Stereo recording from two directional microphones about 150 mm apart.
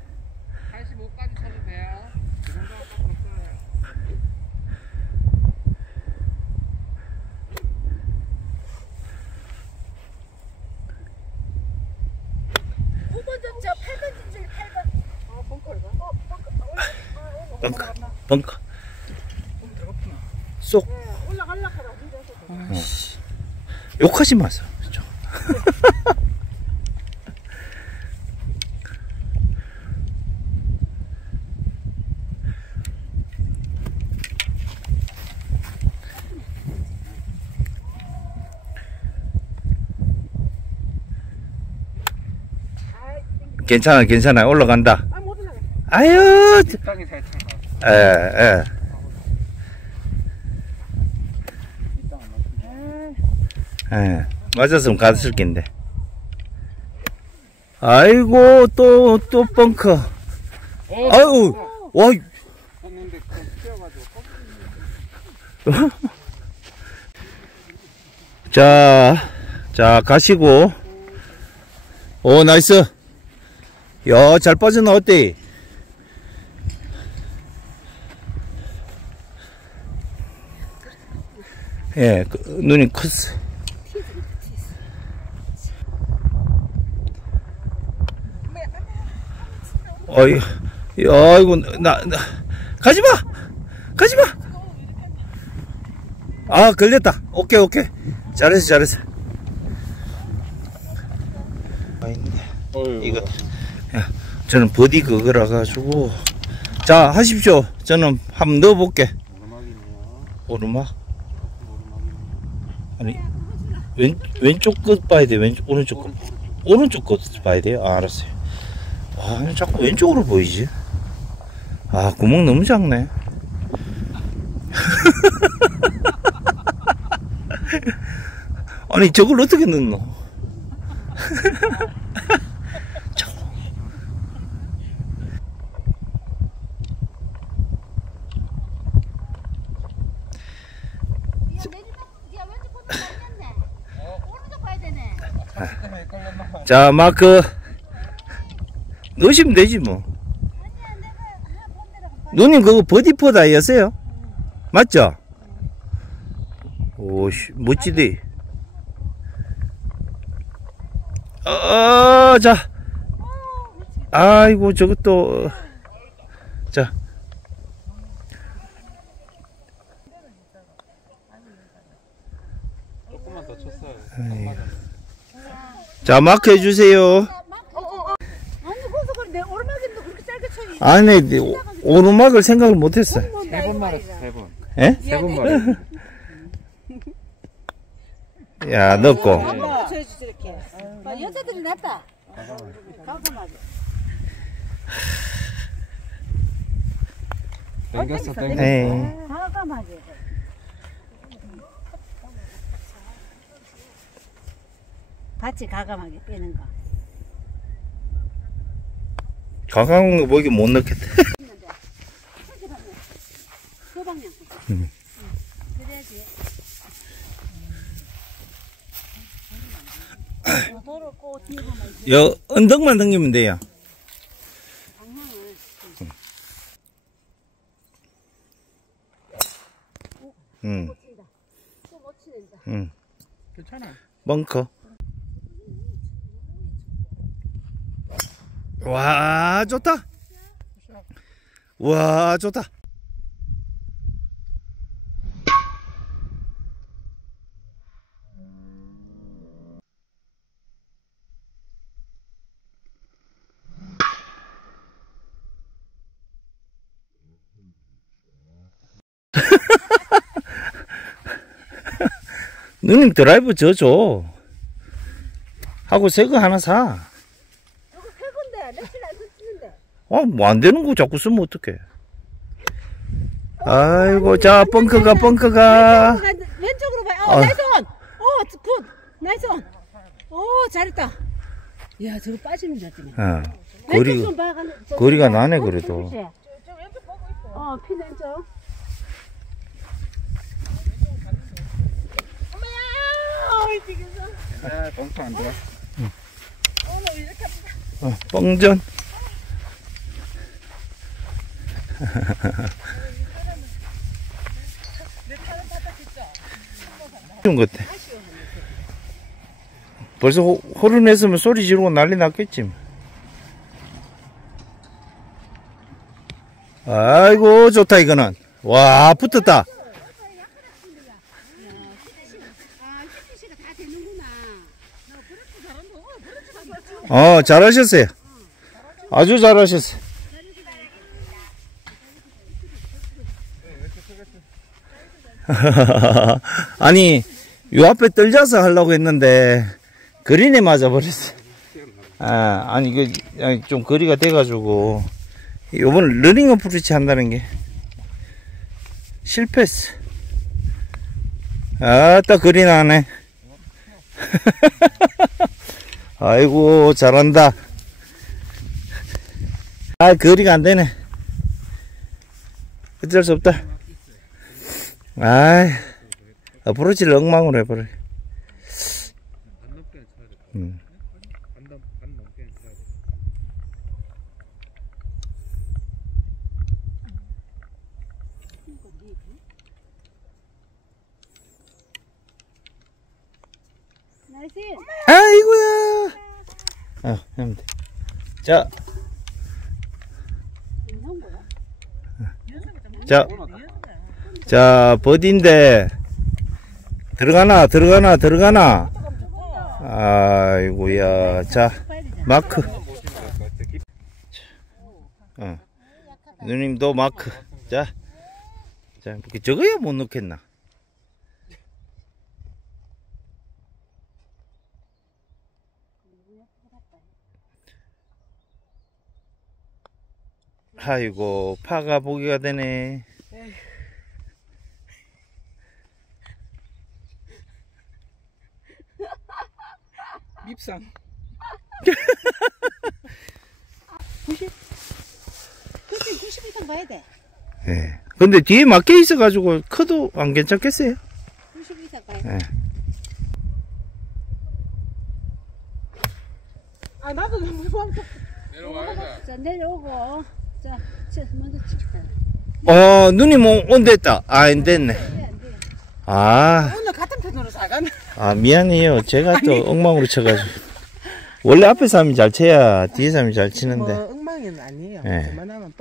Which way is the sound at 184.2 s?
60° right (ahead or behind).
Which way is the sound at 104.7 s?
25° right (ahead or behind).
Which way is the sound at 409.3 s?
10° left (ahead or behind).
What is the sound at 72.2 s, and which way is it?
Speech, 30° left (ahead or behind).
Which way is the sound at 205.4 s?
15° left (ahead or behind).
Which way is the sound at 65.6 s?
15° left (ahead or behind).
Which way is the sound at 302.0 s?
20° left (ahead or behind).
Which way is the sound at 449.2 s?
55° right (ahead or behind).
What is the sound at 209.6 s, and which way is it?
Speech, 10° left (ahead or behind).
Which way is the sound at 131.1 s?
20° right (ahead or behind).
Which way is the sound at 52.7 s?
70° right (ahead or behind).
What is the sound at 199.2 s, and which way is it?
Speech, 20° right (ahead or behind).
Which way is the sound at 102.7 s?
40° right (ahead or behind).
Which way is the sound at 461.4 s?
10° left (ahead or behind).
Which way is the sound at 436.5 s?
40° right (ahead or behind).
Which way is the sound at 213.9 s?
60° right (ahead or behind).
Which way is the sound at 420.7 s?
5° left (ahead or behind).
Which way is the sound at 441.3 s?
55° right (ahead or behind).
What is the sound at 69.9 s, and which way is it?
Speech, 10° left (ahead or behind).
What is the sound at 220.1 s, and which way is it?
Throat clearing, 40° left (ahead or behind).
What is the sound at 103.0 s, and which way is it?
Speech, 25° right (ahead or behind).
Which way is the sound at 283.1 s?
10° left (ahead or behind).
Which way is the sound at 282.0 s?
80° right.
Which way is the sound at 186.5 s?
65° right (ahead or behind).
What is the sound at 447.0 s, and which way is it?
Speech, 30° left (ahead or behind).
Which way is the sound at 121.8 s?
20° right (ahead or behind).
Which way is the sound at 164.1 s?
10° right (ahead or behind).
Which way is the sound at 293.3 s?
60° right (ahead or behind).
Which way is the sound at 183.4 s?
70° right (ahead or behind).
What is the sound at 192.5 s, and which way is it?
A man's voice, 25° right (ahead or behind).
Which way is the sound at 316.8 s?
10° left (ahead or behind).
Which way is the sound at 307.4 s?
Centre (ahead or behind).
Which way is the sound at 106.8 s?
20° right (ahead or behind).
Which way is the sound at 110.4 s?
30° right (ahead or behind).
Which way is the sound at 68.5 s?
10° left (ahead or behind).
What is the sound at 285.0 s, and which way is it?
Speech, 20° left (ahead or behind).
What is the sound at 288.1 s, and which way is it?
Speech, 20° left (ahead or behind).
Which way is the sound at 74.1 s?
25° left (ahead or behind).